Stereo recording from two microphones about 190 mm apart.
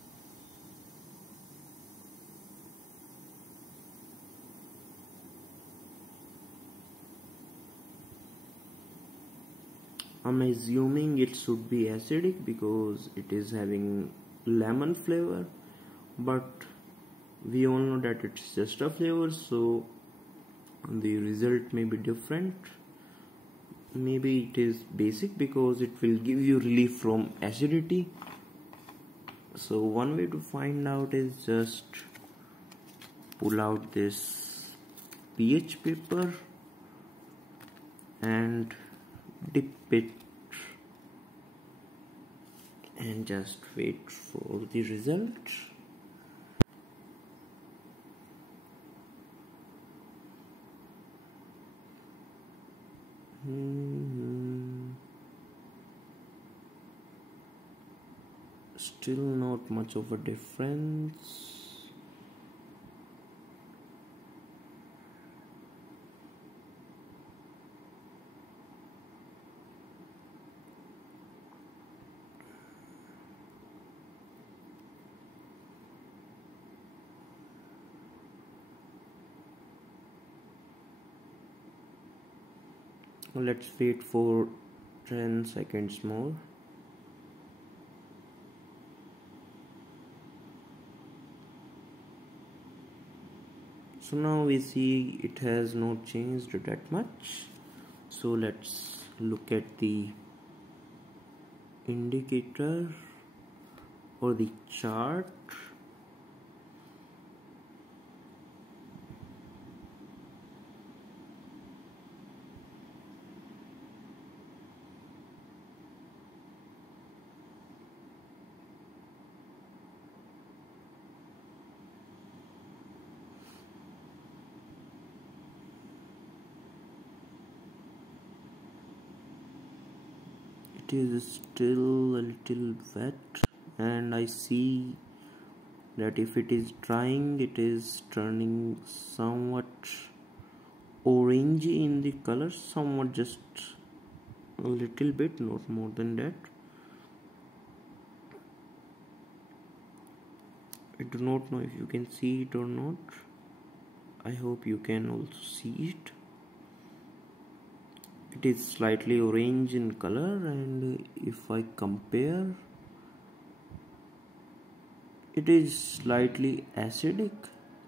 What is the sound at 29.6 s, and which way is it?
Speech, 5° right (ahead or behind).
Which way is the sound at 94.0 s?
15° right (ahead or behind).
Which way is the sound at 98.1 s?
10° right (ahead or behind).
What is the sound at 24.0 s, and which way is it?
Speech, 10° right (ahead or behind).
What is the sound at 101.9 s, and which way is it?
Speech, 15° right (ahead or behind).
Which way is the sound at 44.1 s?
20° right (ahead or behind).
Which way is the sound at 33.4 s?
5° right (ahead or behind).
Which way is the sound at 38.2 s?
10° right (ahead or behind).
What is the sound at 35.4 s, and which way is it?
Speech, 10° right (ahead or behind).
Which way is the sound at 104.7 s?
10° right (ahead or behind).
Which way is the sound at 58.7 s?
15° right (ahead or behind).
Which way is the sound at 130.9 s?
15° right (ahead or behind).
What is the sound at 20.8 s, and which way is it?
Speech, 10° right (ahead or behind).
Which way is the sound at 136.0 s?
15° right (ahead or behind).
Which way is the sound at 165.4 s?
15° right (ahead or behind).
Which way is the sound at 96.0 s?
20° right (ahead or behind).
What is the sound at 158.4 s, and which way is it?
Speech, 10° right (ahead or behind).